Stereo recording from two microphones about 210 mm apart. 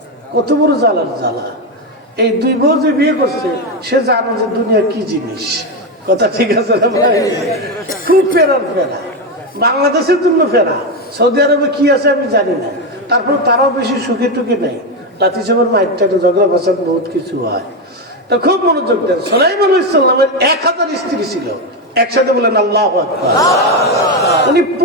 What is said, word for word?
কত বড় জ্বালার জ্বালা। এই দুই বউ যে বিয়ে করছে সে জানে যে দুনিয়া কি জিনিস। কথা ঠিক আছে না ভাই? খুব ফেরার ফেরা, বাংলাদেশের জন্য ফেরা। সৌদি আরবে কি আছে আমি জানি না, তারপর তারাও বেশি সুখে টুকে নেই। লাঠি চাপের মাইটটা ঝগড়া ফাসাদ বহুত কিছু হয়। তো খুব মনোযোগ দেন। সুলাইমান আলাইহিস সালামের এক হাজার স্ত্রী ছিল। একসাথে বলেন আল্লাহু আকবার। উনি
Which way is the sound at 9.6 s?
50° right (ahead or behind).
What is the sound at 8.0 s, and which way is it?
A man's voice, 45° right (ahead or behind).